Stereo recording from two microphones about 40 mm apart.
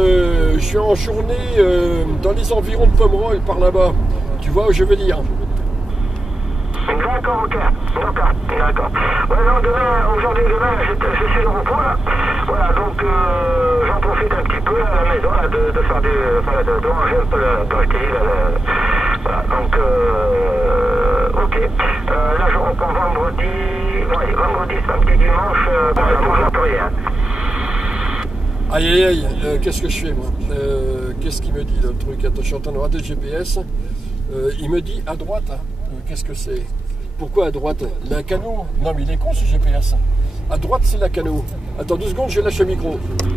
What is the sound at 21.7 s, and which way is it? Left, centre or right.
Speech, centre.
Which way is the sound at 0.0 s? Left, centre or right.
Centre.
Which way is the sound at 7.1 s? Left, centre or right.
Centre.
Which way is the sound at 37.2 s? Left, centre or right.
Centre.